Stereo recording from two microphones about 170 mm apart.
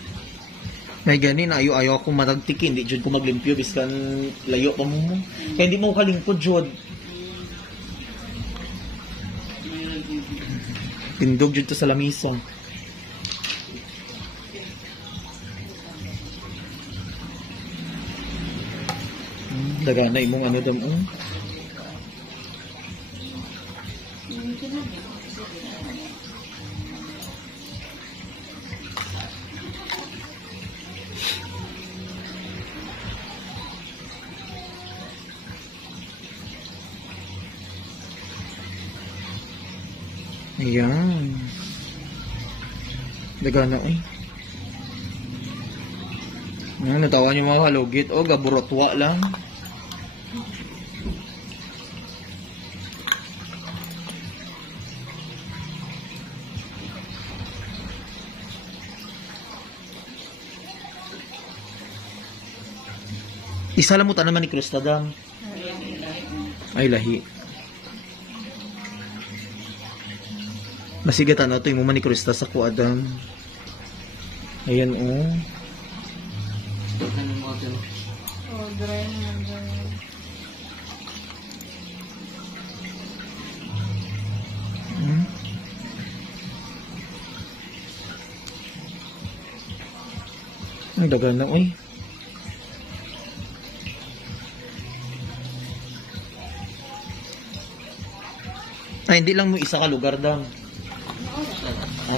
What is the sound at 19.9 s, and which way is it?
Speech, 55° left (ahead or behind).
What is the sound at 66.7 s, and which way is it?
Speech, 65° left (ahead or behind).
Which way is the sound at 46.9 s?
55° left (ahead or behind).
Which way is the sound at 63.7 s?
75° left (ahead or behind).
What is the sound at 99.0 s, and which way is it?
Speech, 90° left.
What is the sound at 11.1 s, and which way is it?
Speech, 65° left (ahead or behind).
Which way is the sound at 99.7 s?
45° left (ahead or behind).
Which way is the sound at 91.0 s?
50° left (ahead or behind).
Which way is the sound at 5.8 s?
45° left (ahead or behind).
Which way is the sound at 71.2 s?
75° left (ahead or behind).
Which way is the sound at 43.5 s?
60° left (ahead or behind).